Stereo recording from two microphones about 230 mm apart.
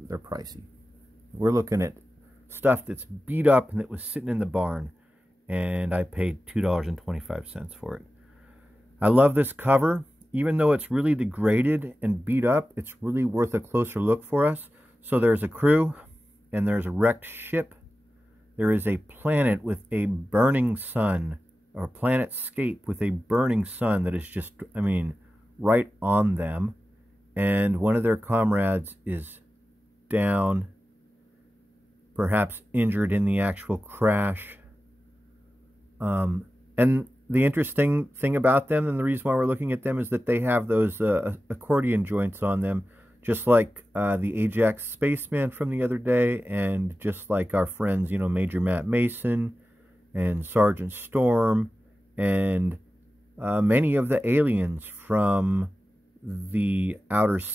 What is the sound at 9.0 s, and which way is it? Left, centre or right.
Speech, centre.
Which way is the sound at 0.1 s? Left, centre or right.
Centre.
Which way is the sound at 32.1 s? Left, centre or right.
Centre.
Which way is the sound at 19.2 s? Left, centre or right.
Centre.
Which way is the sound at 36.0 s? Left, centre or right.
Centre.